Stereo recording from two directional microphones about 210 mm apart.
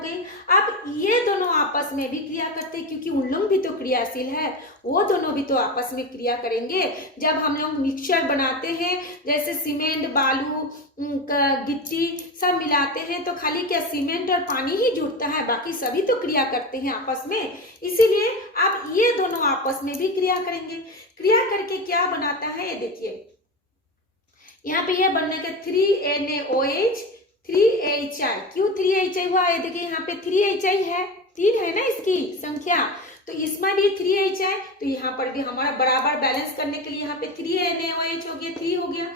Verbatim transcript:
अब ये दोनों आपस में भी क्रिया करते हैं, क्योंकि उन लोग भी तो क्रियाशील है, वो दोनों भी तो आपस में क्रिया करेंगे। जब हम लोग मिक्सचर बनाते हैं, जैसे सीमेंट, बालू, गिट्टी सब मिलाते हैं, तो खाली क्या सीमेंट और पानी ही जुड़ता है, बाकी सभी तो क्रिया करते हैं आपस में। इसीलिए अब ये दोनों आपस में भी क्रिया करेंगे। क्रिया करके क्या बनाता है, ये देखिए यहाँ पे ये बनने के three N A O H three H I. क्यों थ्री एच आई हुआ, ये देखिए यहाँ पे थ्री एच आई है, तीन है ना इसकी संख्या, तो इसमें भी थ्री एच आई, तो यहाँ पर भी हमारा बराबर बैलेंस करने के लिए यहाँ पे three N A O H हो गया, थ्री हो गया।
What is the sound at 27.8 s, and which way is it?
A woman's voice, 45° left (ahead or behind).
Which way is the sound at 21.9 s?
45° left (ahead or behind).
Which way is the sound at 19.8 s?
45° left (ahead or behind).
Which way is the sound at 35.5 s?
50° left (ahead or behind).